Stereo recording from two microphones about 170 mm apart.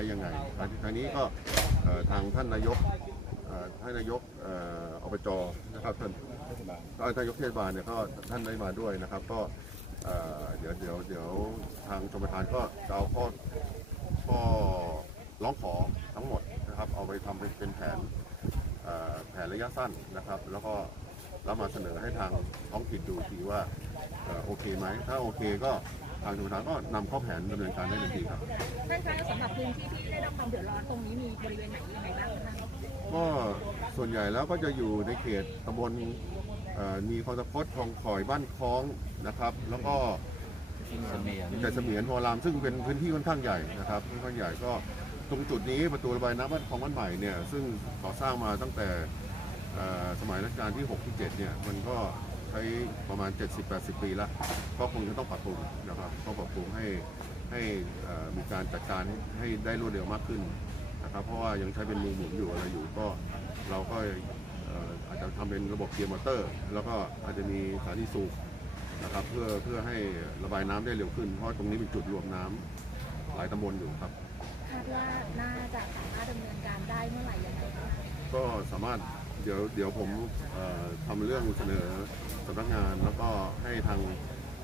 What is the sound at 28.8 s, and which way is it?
Speech, 70° right (ahead or behind).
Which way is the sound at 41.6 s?
15° right (ahead or behind).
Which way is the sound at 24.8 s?
15° right (ahead or behind).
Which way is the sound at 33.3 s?
15° right (ahead or behind).